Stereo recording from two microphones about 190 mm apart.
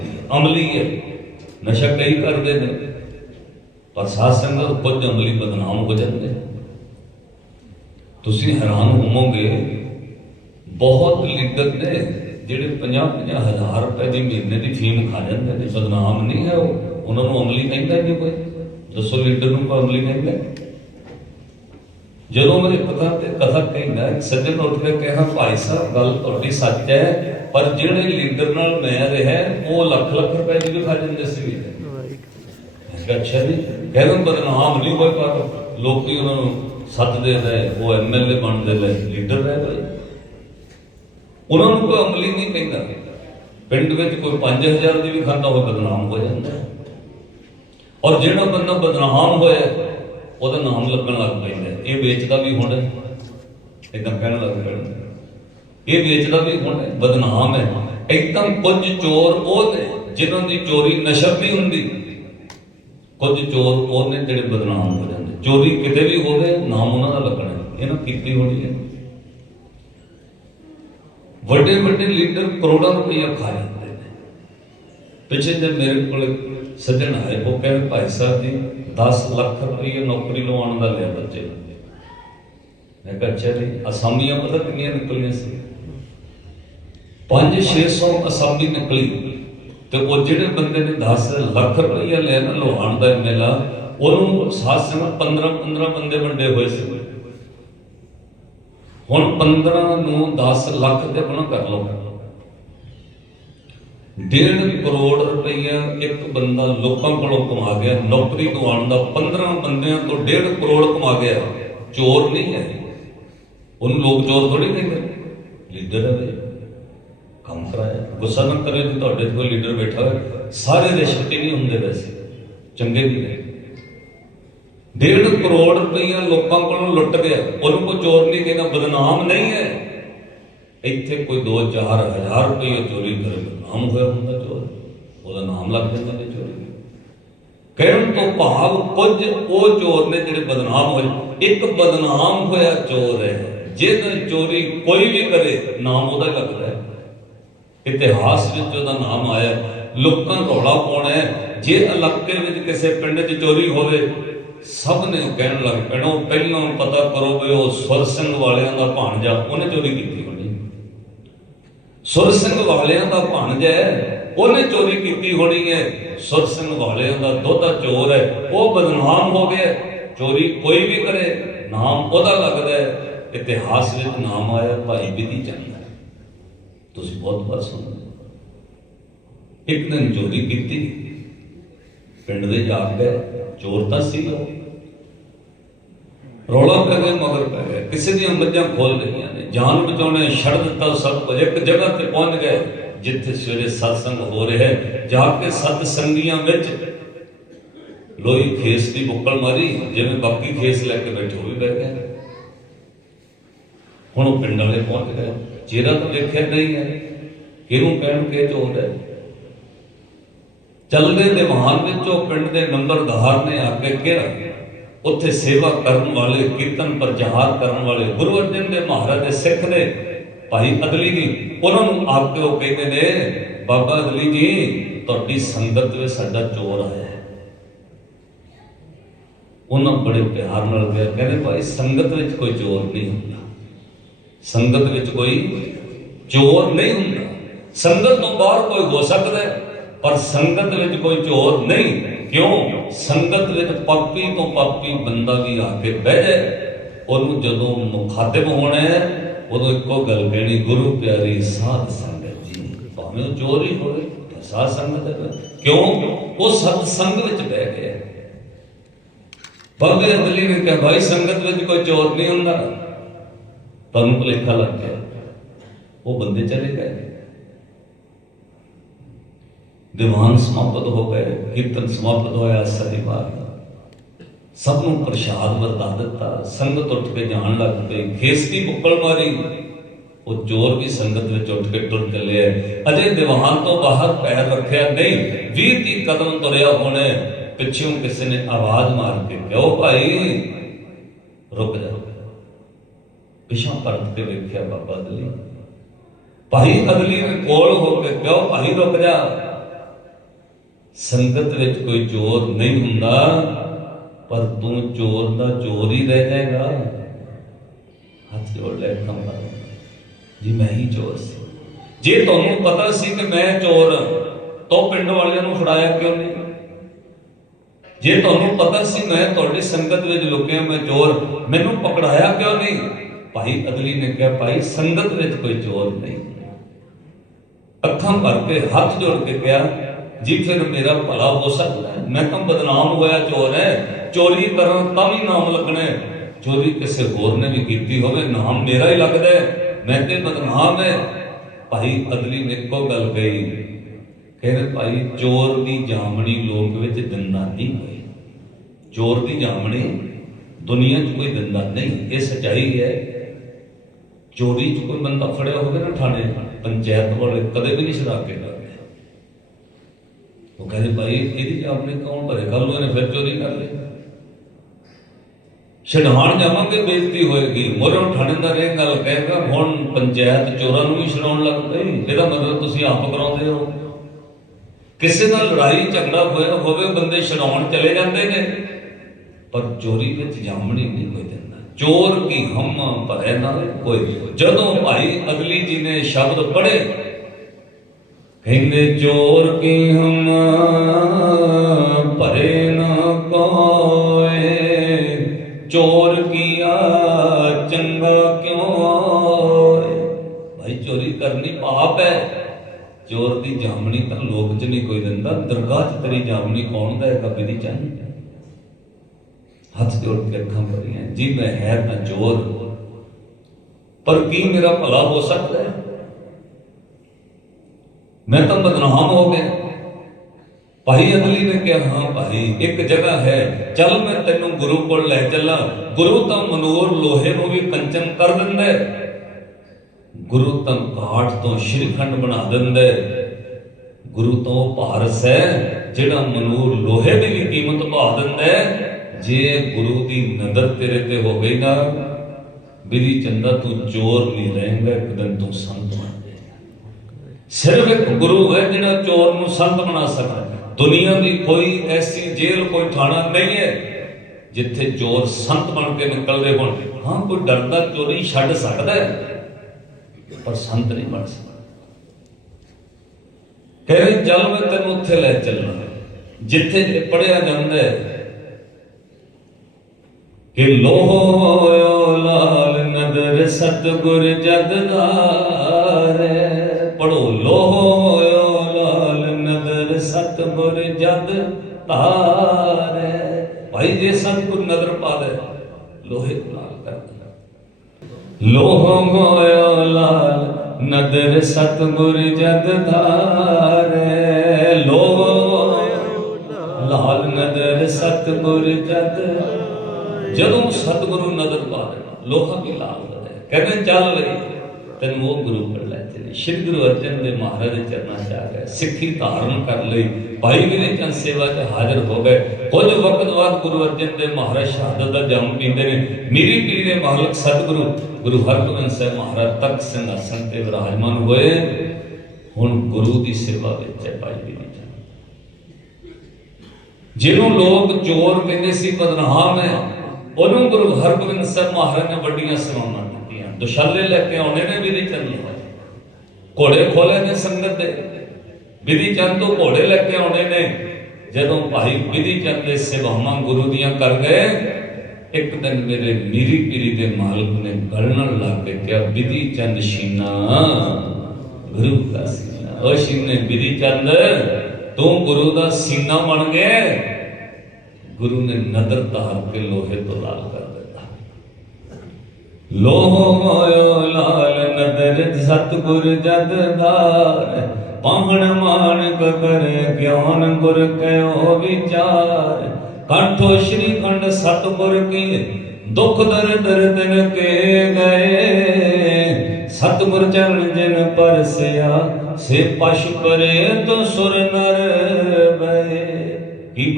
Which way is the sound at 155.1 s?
35° right (ahead or behind).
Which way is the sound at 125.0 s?
35° right (ahead or behind).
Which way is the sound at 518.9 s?
35° right (ahead or behind).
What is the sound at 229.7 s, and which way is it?
A man's voice, 40° right (ahead or behind).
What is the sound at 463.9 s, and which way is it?
A man's voice, 40° right (ahead or behind).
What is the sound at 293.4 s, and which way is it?
A man's voice, 40° right (ahead or behind).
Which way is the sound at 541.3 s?
40° right (ahead or behind).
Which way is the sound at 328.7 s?
40° right (ahead or behind).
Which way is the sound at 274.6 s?
40° right (ahead or behind).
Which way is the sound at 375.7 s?
40° right (ahead or behind).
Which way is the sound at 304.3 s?
40° right (ahead or behind).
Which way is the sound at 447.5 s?
40° right (ahead or behind).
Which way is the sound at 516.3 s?
35° right (ahead or behind).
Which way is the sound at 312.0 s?
40° right (ahead or behind).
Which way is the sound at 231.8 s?
40° right (ahead or behind).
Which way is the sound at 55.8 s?
40° right (ahead or behind).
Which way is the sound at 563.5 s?
40° right (ahead or behind).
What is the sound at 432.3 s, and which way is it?
A man's voice, 40° right (ahead or behind).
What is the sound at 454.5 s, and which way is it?
A man's voice, 40° right (ahead or behind).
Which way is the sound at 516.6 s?
40° right (ahead or behind).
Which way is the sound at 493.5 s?
35° right (ahead or behind).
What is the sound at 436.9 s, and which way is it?
A man's voice, 35° right (ahead or behind).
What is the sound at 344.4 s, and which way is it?
A man's voice, 40° right (ahead or behind).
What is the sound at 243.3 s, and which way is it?
A man's voice, 35° right (ahead or behind).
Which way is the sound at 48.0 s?
35° right (ahead or behind).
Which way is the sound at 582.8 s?
35° right (ahead or behind).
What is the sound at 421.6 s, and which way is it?
A man's voice, 40° right (ahead or behind).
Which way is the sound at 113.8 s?
35° right (ahead or behind).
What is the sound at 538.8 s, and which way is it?
A man's voice, 40° right (ahead or behind).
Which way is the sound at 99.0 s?
35° right (ahead or behind).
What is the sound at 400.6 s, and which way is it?
A man's voice, 40° right (ahead or behind).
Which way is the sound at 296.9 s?
35° right (ahead or behind).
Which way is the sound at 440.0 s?
40° right (ahead or behind).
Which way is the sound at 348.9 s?
40° right (ahead or behind).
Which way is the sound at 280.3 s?
40° right (ahead or behind).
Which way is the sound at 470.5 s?
40° right (ahead or behind).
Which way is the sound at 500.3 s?
35° right (ahead or behind).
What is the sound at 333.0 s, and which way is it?
A man's voice, 35° right (ahead or behind).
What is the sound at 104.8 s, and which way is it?
Mantra, 35° right (ahead or behind).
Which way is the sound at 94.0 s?
40° right (ahead or behind).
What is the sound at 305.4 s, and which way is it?
A man's voice, 40° right (ahead or behind).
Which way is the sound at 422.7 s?
40° right (ahead or behind).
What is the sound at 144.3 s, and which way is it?
A man's voice, 35° right (ahead or behind).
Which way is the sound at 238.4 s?
40° right (ahead or behind).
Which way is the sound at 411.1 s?
40° right (ahead or behind).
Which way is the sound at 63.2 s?
35° right (ahead or behind).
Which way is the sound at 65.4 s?
40° right (ahead or behind).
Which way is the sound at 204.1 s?
40° right (ahead or behind).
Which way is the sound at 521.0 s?
35° right (ahead or behind).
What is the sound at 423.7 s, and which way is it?
A man's voice, 40° right (ahead or behind).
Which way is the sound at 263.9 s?
40° right (ahead or behind).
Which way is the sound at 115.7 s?
40° right (ahead or behind).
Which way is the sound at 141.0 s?
40° right (ahead or behind).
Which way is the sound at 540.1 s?
40° right (ahead or behind).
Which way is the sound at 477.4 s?
40° right (ahead or behind).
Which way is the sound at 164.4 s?
40° right (ahead or behind).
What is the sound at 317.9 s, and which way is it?
A man's voice, 40° right (ahead or behind).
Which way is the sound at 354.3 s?
40° right (ahead or behind).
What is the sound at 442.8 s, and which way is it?
A man's voice, 40° right (ahead or behind).